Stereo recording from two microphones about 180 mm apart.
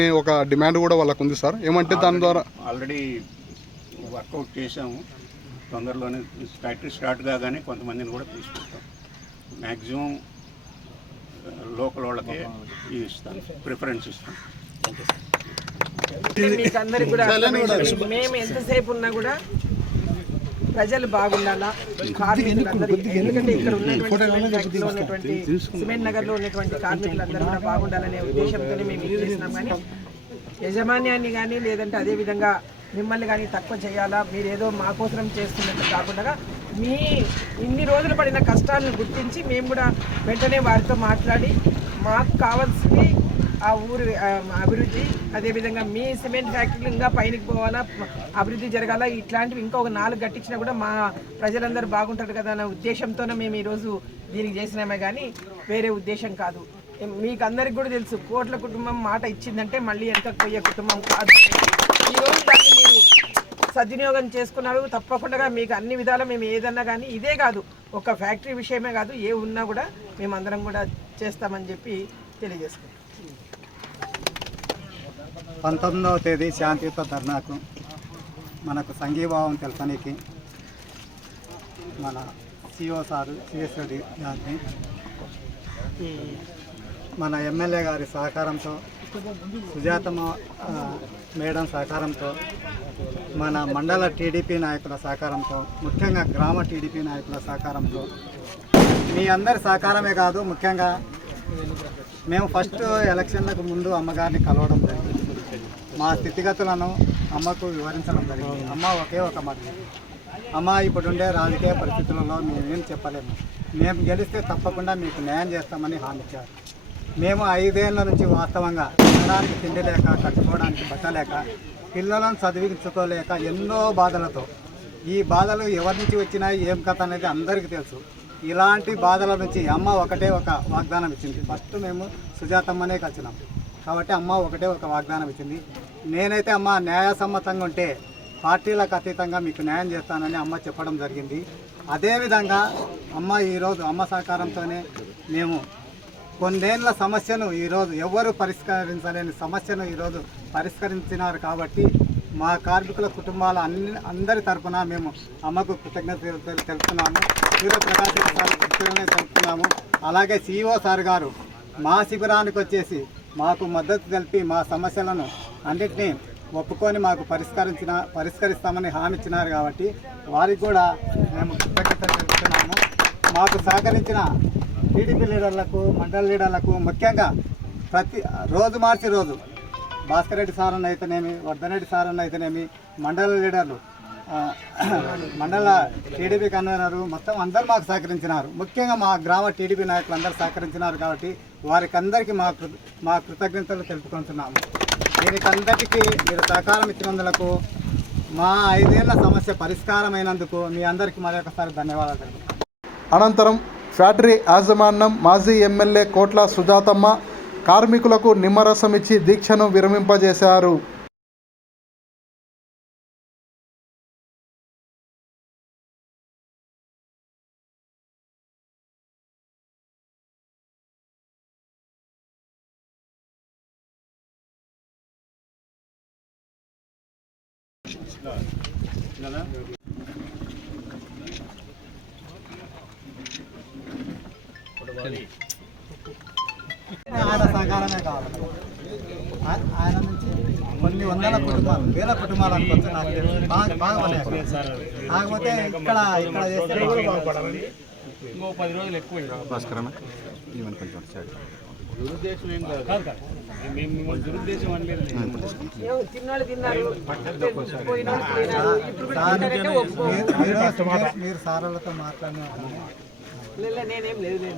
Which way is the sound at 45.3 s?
5° right (ahead or behind).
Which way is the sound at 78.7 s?
10° right (ahead or behind).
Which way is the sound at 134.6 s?
10° right (ahead or behind).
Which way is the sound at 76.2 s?
5° right (ahead or behind).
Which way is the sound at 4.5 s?
5° right (ahead or behind).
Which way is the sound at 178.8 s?
15° right (ahead or behind).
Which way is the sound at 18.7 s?
Centre (ahead or behind).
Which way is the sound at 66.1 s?
10° right (ahead or behind).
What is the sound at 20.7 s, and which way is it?
Speech, centre (ahead or behind).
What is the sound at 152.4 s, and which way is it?
Speech, 10° right (ahead or behind).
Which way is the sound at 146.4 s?
15° right (ahead or behind).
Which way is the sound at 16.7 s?
Centre (ahead or behind).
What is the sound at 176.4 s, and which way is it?
Speech, 10° right (ahead or behind).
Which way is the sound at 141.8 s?
10° right (ahead or behind).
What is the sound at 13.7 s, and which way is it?
Speech, centre (ahead or behind).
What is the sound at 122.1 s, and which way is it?
Speech, 5° right (ahead or behind).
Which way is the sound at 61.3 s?
65° right (ahead or behind).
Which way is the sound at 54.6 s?
10° right (ahead or behind).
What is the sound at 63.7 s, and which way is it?
Speech, 10° right (ahead or behind).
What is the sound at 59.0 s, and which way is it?
A woman's voice, 5° right (ahead or behind).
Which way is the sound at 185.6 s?
15° right (ahead or behind).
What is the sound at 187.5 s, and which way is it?
Speech, 20° right (ahead or behind).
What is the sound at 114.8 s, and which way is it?
Speech, 5° right (ahead or behind).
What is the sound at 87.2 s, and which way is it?
Speech, 15° right (ahead or behind).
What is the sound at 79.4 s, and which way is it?
Speech, centre (ahead or behind).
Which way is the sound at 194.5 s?
45° right (ahead or behind).